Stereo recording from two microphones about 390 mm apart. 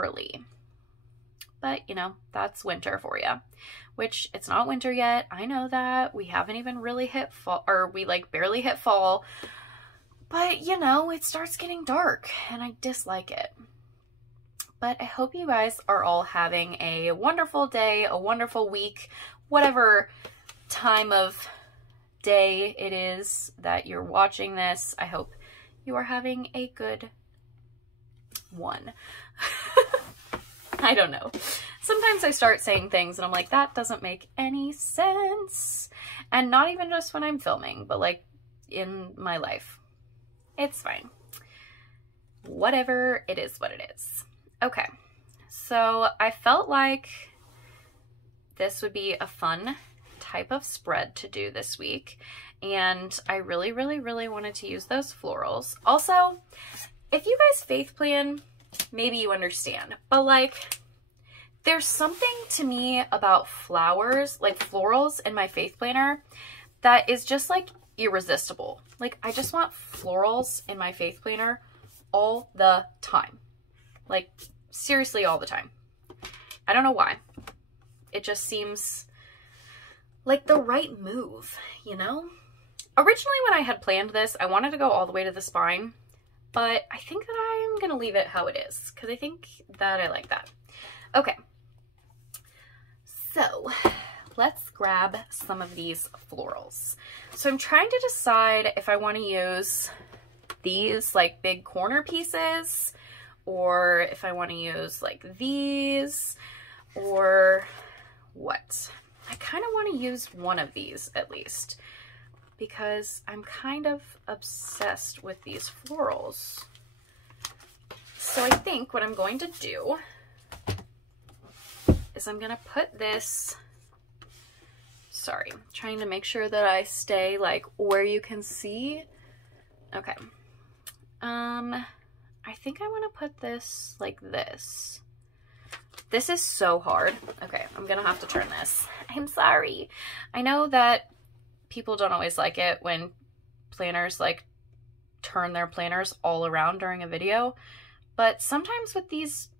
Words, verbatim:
early. But, you know, that's winter for you, which it's not winter yet. I know that. We haven't even really hit fall, or we like barely hit fall. But, you know, it starts getting dark and I dislike it. But I hope you guys are all having a wonderful day, a wonderful week, whatever time of day it is that you're watching this. I hope you are having a good one. I don't know. Sometimes I start saying things and I'm like, that doesn't make any sense. And not even just when I'm filming, but like in my life. It's fine. Whatever, it is what it is. Okay, so I felt like this would be a fun type of spread to do this week. And I really, really, really wanted to use those florals. Also, if you guys faith plan, maybe you understand, but like there's something to me about flowers, like florals in my faith planner that is just like irresistible. Like I just want florals in my faith planner all the time. Like seriously all the time. I don't know why. It just seems like the right move, you know? Originally when I had planned this, I wanted to go all the way to the spine, but I think that I'm going to leave it how it is because I think that I like that. Okay. So let's grab some of these florals. So I'm trying to decide if I want to use these like big corner pieces or if I want to use like these or what. I kind of want to use one of these at least because I'm kind of obsessed with these florals. So I think what I'm going to do is I'm going to put this, sorry, trying to make sure that I stay like where you can see. Okay. Um, I think I want to put this like this. This is so hard. Okay, I'm gonna have to turn this. I'm sorry. I know that people don't always like it when planners like turn their planners all around during a video, but sometimes with these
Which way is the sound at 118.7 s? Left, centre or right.
Centre.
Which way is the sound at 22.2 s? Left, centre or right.
Centre.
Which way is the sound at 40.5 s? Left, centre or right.
Centre.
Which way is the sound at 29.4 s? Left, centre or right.
Centre.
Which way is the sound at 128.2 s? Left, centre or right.
Centre.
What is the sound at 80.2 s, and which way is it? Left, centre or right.
Speech, centre.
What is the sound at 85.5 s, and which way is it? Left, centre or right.
A woman's voice, centre.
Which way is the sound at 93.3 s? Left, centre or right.
Centre.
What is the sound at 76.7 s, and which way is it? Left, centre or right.
Speech, centre.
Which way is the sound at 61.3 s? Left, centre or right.
Centre.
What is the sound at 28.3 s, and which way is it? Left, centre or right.
Speech, centre.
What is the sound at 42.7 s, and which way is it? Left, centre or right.
Speech, centre.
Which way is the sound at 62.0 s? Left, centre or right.
Centre.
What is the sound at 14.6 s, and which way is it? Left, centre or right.
Speech, centre.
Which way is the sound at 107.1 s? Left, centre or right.
Centre.